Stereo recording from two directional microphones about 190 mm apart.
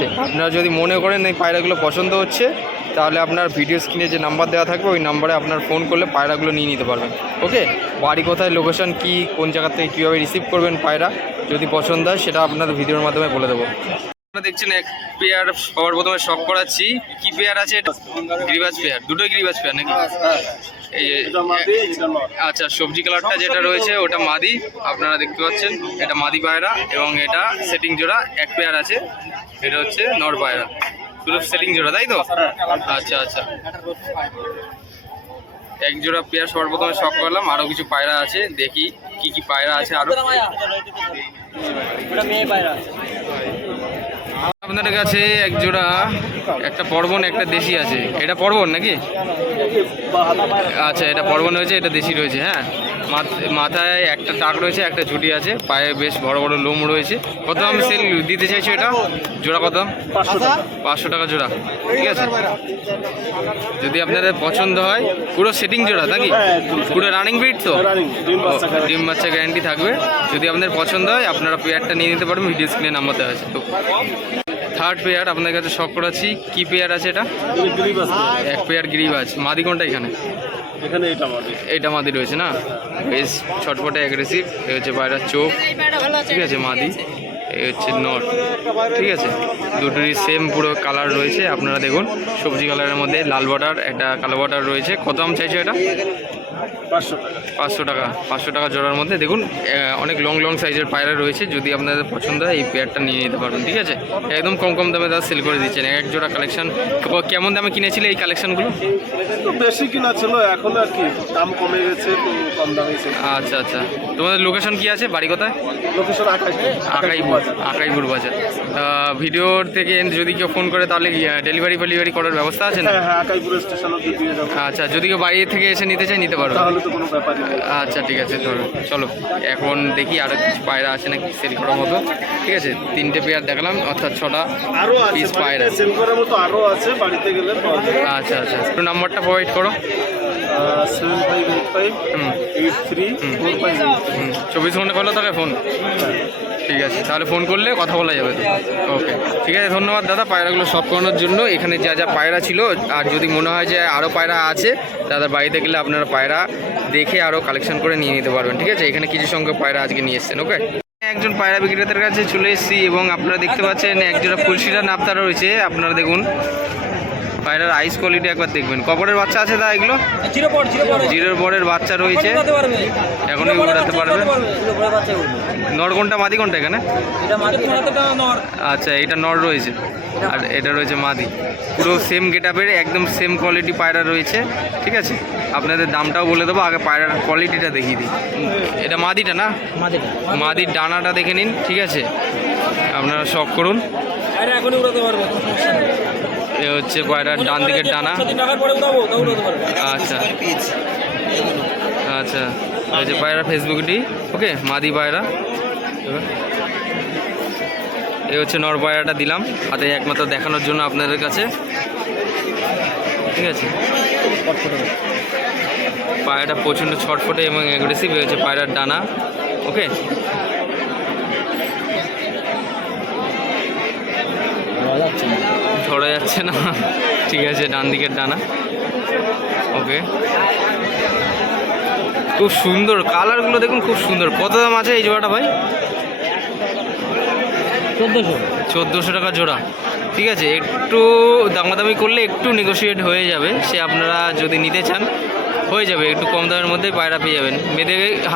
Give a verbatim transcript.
আপনারা যদি মনে করেন এই পায়রাগুলো পছন্দ হচ্ছে তাহলে আপনার ভিডিও স্ক্রিনে যে নাম্বার দেওয়া থাকবে ওই নাম্বারে আপনার ফোন করলে পায়রাগুলো নিয়ে নিতে পারবেন। ওকে, বাড়ি কোথায়, লোকেশন কি, কোন জায়গা থেকে কীভাবে রিসিভ করবেন পায়রা যদি পছন্দ হয় সেটা আপনার ভিডিওর মাধ্যমে বলে দেবো। আপনারা দেখছেন এক পেয়ার সবার প্রথমে শখ করাচ্ছি। কি পেয়ার আছে এটা? গিরিবাজ পেয়ার, দুটোই গিরিবাজ পেয়ার নাকি? এই আচ্ছা, সবজি কালারটা যেটা রয়েছে ওটা মাদি, আপনারা দেখতে পাচ্ছেন এটা মাদি পায়রা এবং এটা সেটিং জোড়া এক পেয়ার আছে, এটা হচ্ছে নর পায়রা, শুধু সেটিং জোড়া তাই তো? আচ্ছা আচ্ছা, এক জোড়া পেয়ার সবার প্রথমে শখ করলাম। আরও কিছু পায়রা আছে, দেখি কি কি পায়রা আছে আরও আপনাদের কাছে। এক জোড়া একটা পর্বন একটা দেশি আছে, এটা পর্বন নাকি? আচ্ছা, এটা পর্বন রয়েছে, এটা দেশি রয়েছে। হ্যাঁ, মাথায় একটা টাক রয়েছে, একটা ঝুটি আছে, পায়ে বেশ বড় বড় লোম রয়েছে। কত দাম সেল দিতে চাইছো এটা? জোড়া কত? পাঁচশো টাকা জোড়া, ঠিক আছে। যদি আপনাদের পছন্দ হয়, পুরো সেটিং জোড়া নাকি? পুরো রানিং ব্রিড তো, ডিম বাচ্চা গ্যারান্টি থাকবে। যদি আপনাদের পছন্দ হয় আপনারা পেয়ারটা নিয়ে নিতে পারবেন, ভিডিও স্ক্রিনে নাম্বার দেওয়া আছে। তো থার্ড পেয়ার আপনাদের কাছে শখ করাচ্ছি। কি পেয়ার আছে এটা? এক পেয়ার গিরিবাজ। মাদি কোনটা এখানে? এখানে এটা মাদি, এটা মাদি রয়েছে না? বেশ ছটফটে অ্যাগ্রেসিভ। এই হচ্ছে পায়রার চোখ, ঠিক আছে, মাদি। এই হচ্ছে নট, ঠিক আছে। দুটোরই সেম পুরো কালার রয়েছে, আপনারা দেখুন সবজি কালারের মধ্যে লাল বর্ডার, একটা কালো বর্ডার রয়েছে। কত দাম চাইছো এটা? পাঁচশো টাকা। পাঁচশো টাকা পাঁচশো টাকা জোড়ার মধ্যে দেখুন অনেক লং লং সাইজের পায়রা রয়েছে। যদি আপনাদের পছন্দ হয় এই পেয়ারটা নিয়ে নিতে পারবেন, ঠিক আছে। একদম কম কম দামে তারা সেল করে দিচ্ছেন। এক জোড়া কালেকশন কেমন দামে কিনেছিলে এই কালেকশনগুলো? বেশি কিনা ছিল, এখন আর কি দাম কমে গেছে, কম দামে। আচ্ছা আচ্ছা, তোমাদের লোকেশন কি আছে, বাড়ি কোথায়? লোকেশন আকাইপুর, আকাইপুর বাজার। ভিডিওর থেকে যদি কেউ ফোন করে তাহলে ডেলিভারি ফেলিভারি করার ব্যবস্থা আছে না? হ্যাঁ, আকাইপুর স্টেশন অবধি দিয়ে যাবো। আচ্ছা, যদি কেউ বাইরে থেকে এসে নিতে চায় নিতে পারবে? তাহলে তো কোনো ব্যাপার নেই। আচ্ছা ঠিক আছে, ধরো চলো এখন দেখি আরো কিছু পায়রা আছে নাকি সেল করার মতো, ঠিক আছে। তিনটে পেয়ার দেখলাম, অর্থাৎ ছটা পিস পায়রা সেল করার মতো আরও আছে, বাড়িতে গেলে। আচ্ছা আচ্ছা, একটু নাম্বারটা প্রোভাইড করো। Seven five eight five eight three four five eight. চব্বিশ ঘন্টা খোলা থাকে ফোন? ঠিক আছে, তাহলে ফোন করলে কথা বলা যাবে তো। ওকে, ঠিক আছে, ধন্যবাদ দাদা পায়রাগুলো সব করানোর জন্য। এখানে যা যা পায়রা ছিল, আর যদি মনে হয় যে আরও পায়রা আছে দাদার বাড়িতে গেলে আপনারা পায়রা দেখে আরও কালেকশন করে নিয়ে নিতে পারবেন, ঠিক আছে। এখানে কিছু সংখ্যক পায়রা আজকে নিয়ে এসছেন। ওকে, একজন পায়রা বিক্রেতার কাছে চলে এসেছি এবং আপনারা দেখতে পাচ্ছেন একজোড়া ফুলশিরা নাপতা রয়েছে। আপনারা দেখুন পায়রার আইস কোয়ালিটি একবার দেখবেন। কবরের বাচ্চা আছে দা? এগুলো জিরোর পরের বাচ্চা রয়েছে, এখনই উড়াতে পারবে। নর কোনটা, মাদি কোনটা এখানে? আচ্ছা, এটা নর রয়েছে আর এটা রয়েছে মাদি। পুরো সেম গেট আপের, একদম সেম কোয়ালিটি পায়রা রয়েছে, ঠিক আছে। আপনাদের দামটাও বলে দেবো, আগে পায়রার কোয়ালিটিটা দেখিয়ে দিই। এটা মাদিটা না? মাদির ডানাটা দেখে নিন, ঠিক আছে, আপনারা শখ করুন। এখনই উড়াতে পারবে, এ হচ্ছে পায়রার ডান দিকের ডানা। আচ্ছা আচ্ছা, এই যে পায়রা ফেসবুকটি। ওকে, মাদি পায়রা। এ হচ্ছে নর পায়রাটা দিলাম হাতে একমাত্র দেখানোর জন্য আপনাদের কাছে, ঠিক আছে। পায়রাটা প্রচণ্ড ছটফটে এবং অ্যাগ্রেসিভ। এ হচ্ছে পায়রার ডানা। ওকে, ধরা যাচ্ছে না, ঠিক আছে, ডান দিকের ডানা। ওকে, খুব সুন্দর কালারগুলো দেখুন, খুব সুন্দর। কত দাম আছে এই জোড়াটা ভাই? চোদ্দোশো চোদ্দোশো টাকা জোড়া, ঠিক আছে। একটু দামাদামি করলে একটু নেগোশিয়েট হয়ে যাবে, সে আপনারা যদি নিতে চান হয়ে যাবে, একটু কম দামের মধ্যেই পায়রা পেয়ে যাবেন। মেয়েদের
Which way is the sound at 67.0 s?
Centre (ahead or behind).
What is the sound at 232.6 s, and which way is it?
Speech, centre (ahead or behind).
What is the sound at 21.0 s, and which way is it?
A man's voice, 5° right (ahead or behind).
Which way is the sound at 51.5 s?
5° right (ahead or behind).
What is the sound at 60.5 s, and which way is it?
Speech, 5° right (ahead or behind).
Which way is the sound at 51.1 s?
15° left (ahead or behind).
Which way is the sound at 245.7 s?
Centre (ahead or behind).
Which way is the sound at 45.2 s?
5° right (ahead or behind).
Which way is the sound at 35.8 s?
10° right (ahead or behind).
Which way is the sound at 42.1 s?
30° right (ahead or behind).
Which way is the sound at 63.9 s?
Centre (ahead or behind).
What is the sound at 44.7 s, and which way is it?
Speech, 5° right (ahead or behind).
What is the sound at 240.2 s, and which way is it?
Speech, 5° right (ahead or behind).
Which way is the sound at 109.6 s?
25° right (ahead or behind).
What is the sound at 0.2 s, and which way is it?
A man's voice, 10° right (ahead or behind).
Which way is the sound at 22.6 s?
5° right (ahead or behind).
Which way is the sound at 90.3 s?
10° right (ahead or behind).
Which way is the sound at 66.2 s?
25° right (ahead or behind).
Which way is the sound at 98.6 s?
10° right (ahead or behind).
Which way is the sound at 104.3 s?
5° right (ahead or behind).